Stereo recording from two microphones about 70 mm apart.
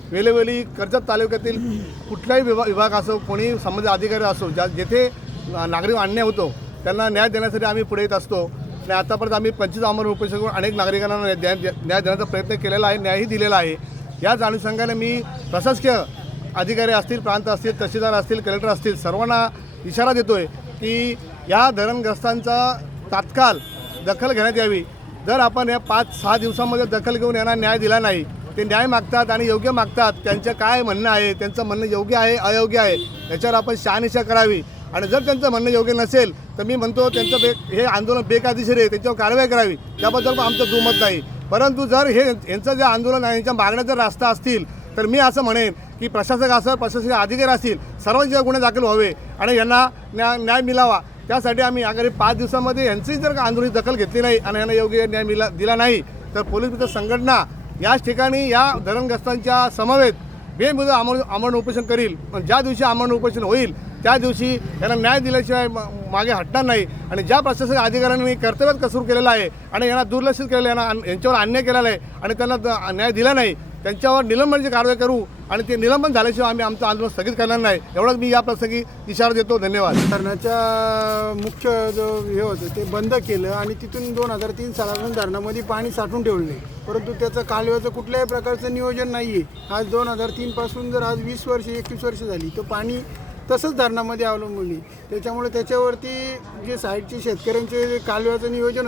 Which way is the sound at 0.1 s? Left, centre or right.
Right.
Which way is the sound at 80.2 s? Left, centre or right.
Right.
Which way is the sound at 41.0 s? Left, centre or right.
Right.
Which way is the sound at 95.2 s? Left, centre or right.
Right.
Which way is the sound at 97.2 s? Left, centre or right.
Right.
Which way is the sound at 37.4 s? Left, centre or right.
Right.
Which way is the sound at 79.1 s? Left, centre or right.
Right.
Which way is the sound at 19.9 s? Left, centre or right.
Right.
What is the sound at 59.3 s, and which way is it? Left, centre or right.
Speech, right.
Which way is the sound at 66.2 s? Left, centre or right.
Right.